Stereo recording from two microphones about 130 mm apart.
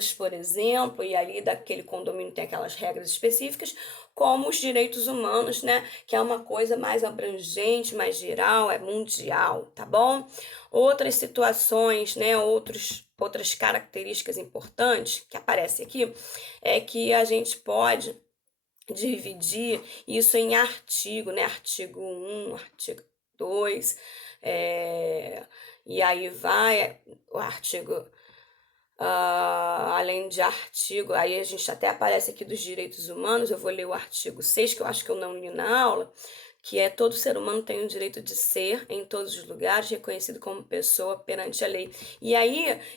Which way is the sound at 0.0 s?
40° right (ahead or behind).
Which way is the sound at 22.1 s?
50° right (ahead or behind).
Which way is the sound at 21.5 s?
45° right (ahead or behind).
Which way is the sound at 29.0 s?
45° right (ahead or behind).